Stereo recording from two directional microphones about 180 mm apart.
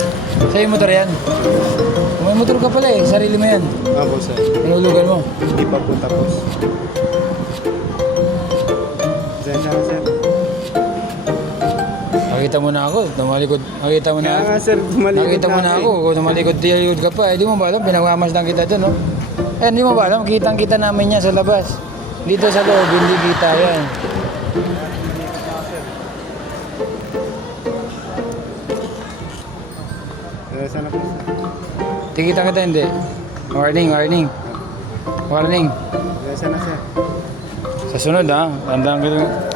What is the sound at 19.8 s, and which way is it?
Speech, 45° right (ahead or behind).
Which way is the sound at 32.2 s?
55° right (ahead or behind).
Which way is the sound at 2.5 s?
50° right (ahead or behind).